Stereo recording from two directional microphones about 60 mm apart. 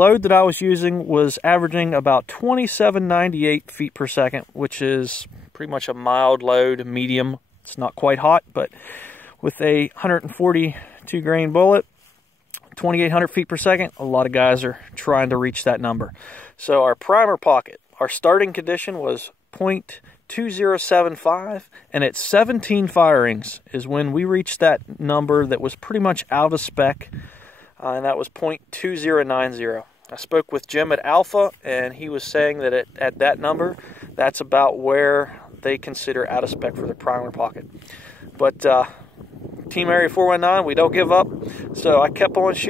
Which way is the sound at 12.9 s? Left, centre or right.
Left.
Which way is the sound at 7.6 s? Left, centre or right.
Left.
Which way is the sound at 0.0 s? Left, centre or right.
Left.